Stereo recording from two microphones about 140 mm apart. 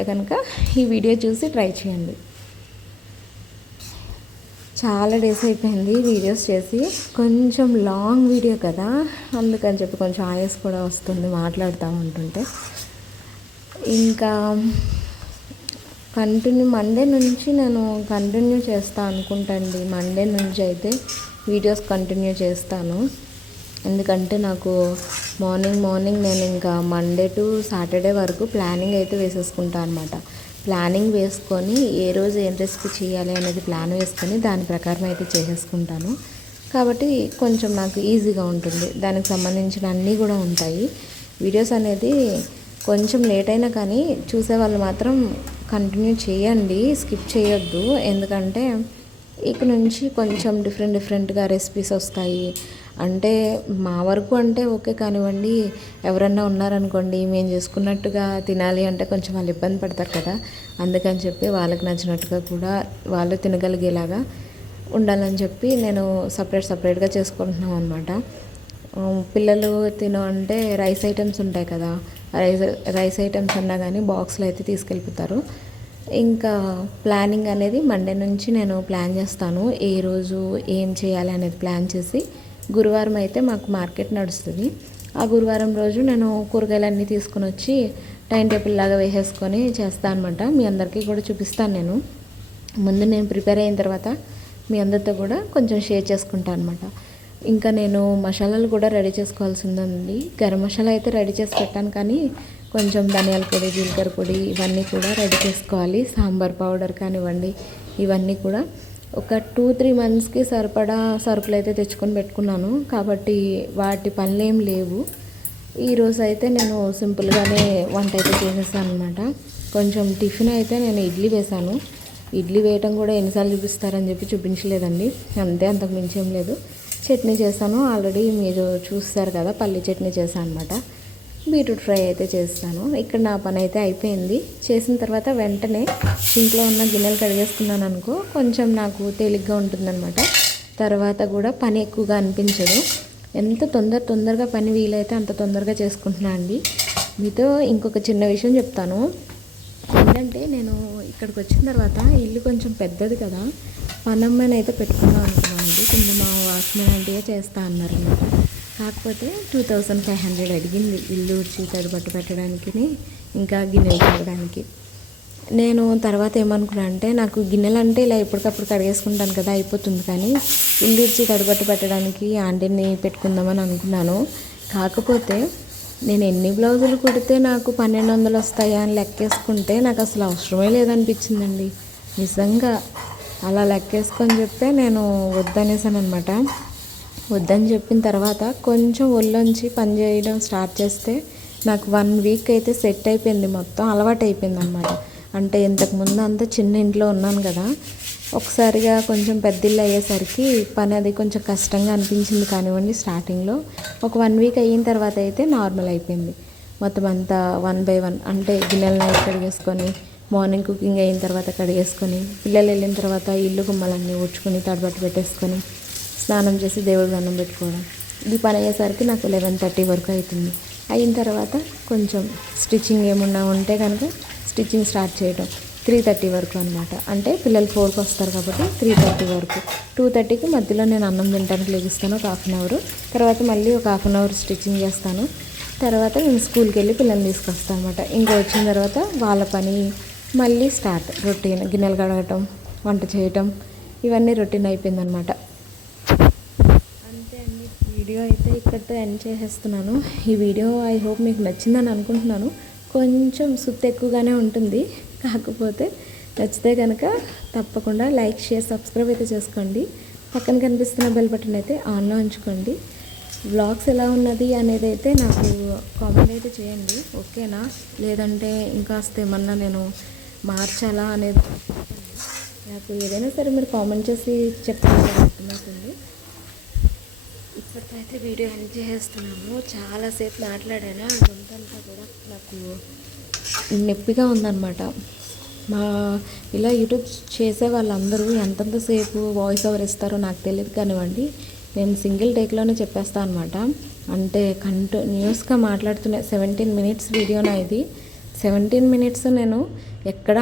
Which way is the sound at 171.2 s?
20° right (ahead or behind).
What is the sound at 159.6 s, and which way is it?
Speech, 65° right (ahead or behind).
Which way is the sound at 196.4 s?
5° right (ahead or behind).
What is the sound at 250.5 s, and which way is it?
Speech, 40° right (ahead or behind).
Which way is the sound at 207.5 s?
20° right (ahead or behind).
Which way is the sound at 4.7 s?
15° left (ahead or behind).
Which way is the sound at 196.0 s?
20° right (ahead or behind).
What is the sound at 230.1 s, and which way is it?
Speech, 15° right (ahead or behind).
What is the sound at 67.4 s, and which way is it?
A woman's voice, 15° right (ahead or behind).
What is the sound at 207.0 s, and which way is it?
Speech, 15° right (ahead or behind).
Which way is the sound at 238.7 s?
25° right (ahead or behind).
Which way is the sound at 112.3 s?
20° right (ahead or behind).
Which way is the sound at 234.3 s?
10° right (ahead or behind).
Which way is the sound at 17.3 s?
10° left (ahead or behind).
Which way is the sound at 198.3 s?
20° right (ahead or behind).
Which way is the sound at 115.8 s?
10° right (ahead or behind).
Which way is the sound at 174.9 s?
30° right (ahead or behind).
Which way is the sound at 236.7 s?
15° right (ahead or behind).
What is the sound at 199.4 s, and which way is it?
Speech, 5° right (ahead or behind).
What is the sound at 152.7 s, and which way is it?
Speech, 65° right (ahead or behind).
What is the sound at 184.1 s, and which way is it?
Speech, 25° right (ahead or behind).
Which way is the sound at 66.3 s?
Centre (ahead or behind).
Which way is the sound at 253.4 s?
60° right (ahead or behind).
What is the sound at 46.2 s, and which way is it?
Speech, centre (ahead or behind).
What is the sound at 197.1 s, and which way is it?
Speech, 20° right (ahead or behind).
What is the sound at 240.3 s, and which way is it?
Speech, 10° right (ahead or behind).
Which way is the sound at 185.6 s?
5° left (ahead or behind).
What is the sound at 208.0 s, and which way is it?
Speech, 15° right (ahead or behind).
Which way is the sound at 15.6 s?
15° left (ahead or behind).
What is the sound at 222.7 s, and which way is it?
Speech, 10° right (ahead or behind).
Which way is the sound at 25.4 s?
10° right (ahead or behind).